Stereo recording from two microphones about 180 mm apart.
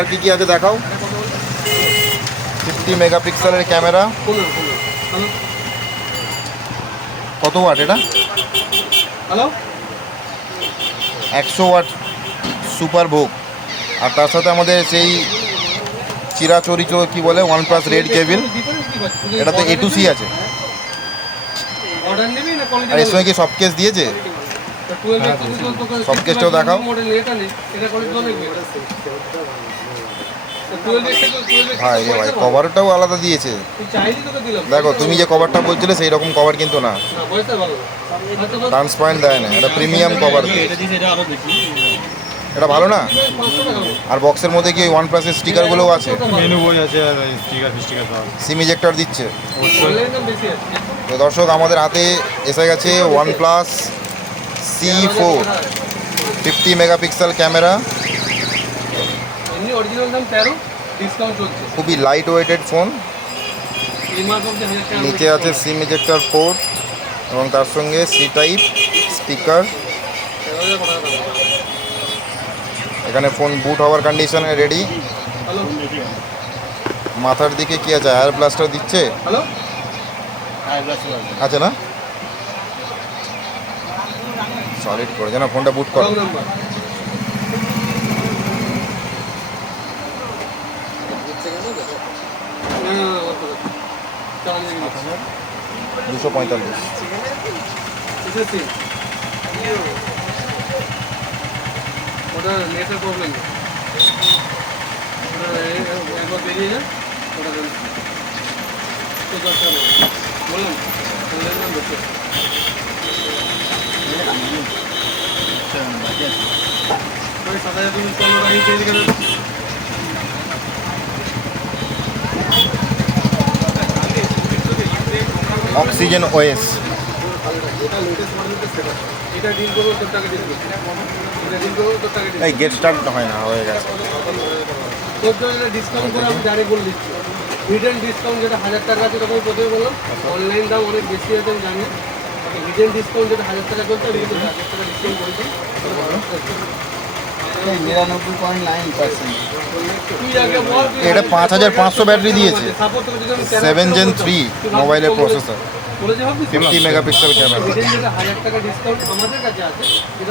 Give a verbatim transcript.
কি কি আছে দেখাও। ফিফটি মেগাপিক্সেলের ক্যামেরা, কত ওয়াট এটা? হ্যালো, একশো ওয়াট সুপার ভোগ। আর তার সাথে আমাদের সেই চিরাচরিত কি বলে ওয়ান প্লাস রেড কেবিল, এটাতে এ টু সি আছে। আর এর সঙ্গে কি সব কেস দিয়েছে? সব কেসটাও দেখাও। ভাই রে ভাই, কভারটাও আলাদা দিয়েছে। দেখো তুমি যে কভারটা বলছিলে সেই রকম কভার কিন্তু না, ট্রান্সপারেন্ট দেয় না, এটা প্রিমিয়াম কভার। এটা ভালো না? আর বক্সের মধ্যে কি ওয়ান প্লাসের স্টিকারগুলোও আছে, মেনু বই আছে, আর স্টিকার স্টিকার সিম ইজেক্টর দিচ্ছে। তো দর্শক, আমাদের হাতে এসে গেছে one plus C four fifty megapixel camera, খুবই লাইট ওয়েটেড ফোন। নিচে আছে সিম ইজেক্টর পোর্ট এবং তার সঙ্গে সি টাইপ স্পিকার। এখানে ফোন বুট হওয়ার কন্ডিশনে রেডি। মাথার দিকে কি আছে? এয়ার ব্লাস্টার দিচ্ছে, আছে না? সলিড করে যেন ফোনটা বুট করো। দুশো পঁয়তাল্লিশ ওটা নেটের প্রবলেম, একবার বেরিয়ে যায় ওটা তো দরকার বললাম সাত হাজার তুমি চলো রাখি তৈরি করে। অক্সিজেন ওএস এই গেট স্টার্ট হয় না, হয়ে গেছে। তোর জন্য ডিসকাউন্ট করে আমি জানি বলে দিচ্ছি, হিডেন ডিসকাউন্ট যেটা হাজার টাকা আছে, তখন প্রথমে বললাম অনলাইন দাম অনেক বেশি আছে আমি জানি। হিডেন ডিসকাউন্ট যেটা হাজার টাকা চলছে আমি কিন্তু হাজার টাকা ডিসকাউন্ট করেছি নিরানব্বই পয়েন্ট নাইন পার্সেন্ট। এটা পাঁচ হাজার পাঁচশো ব্যাটারি দিয়েছে, সেভেন জেন থ্রি মোবাইলের প্রসেসর, ফিফটি মেগাপিক্সেল ক্যামেরা। হাজার টাকা ডিসকাউন্ট আমাদের কাছে আছে।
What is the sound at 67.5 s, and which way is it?
A man's voice, 5° right (ahead or behind).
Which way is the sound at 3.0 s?
10° right (ahead or behind).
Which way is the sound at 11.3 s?
Centre (ahead or behind).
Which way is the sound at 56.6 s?
Centre (ahead or behind).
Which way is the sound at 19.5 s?
Centre (ahead or behind).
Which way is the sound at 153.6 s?
Centre (ahead or behind).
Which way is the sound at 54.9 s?
Centre (ahead or behind).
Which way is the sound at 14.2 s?
5° right (ahead or behind).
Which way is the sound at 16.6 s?
10° left (ahead or behind).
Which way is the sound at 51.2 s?
5° left (ahead or behind).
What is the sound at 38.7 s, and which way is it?
Speech, 5° right (ahead or behind).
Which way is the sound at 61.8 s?
5° right (ahead or behind).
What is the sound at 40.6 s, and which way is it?
Speech, 40° left (ahead or behind).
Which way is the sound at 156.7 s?
5° right (ahead or behind).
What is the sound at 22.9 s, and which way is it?
Speech, centre (ahead or behind).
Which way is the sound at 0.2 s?
5° right (ahead or behind).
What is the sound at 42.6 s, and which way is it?
Speech, centre (ahead or behind).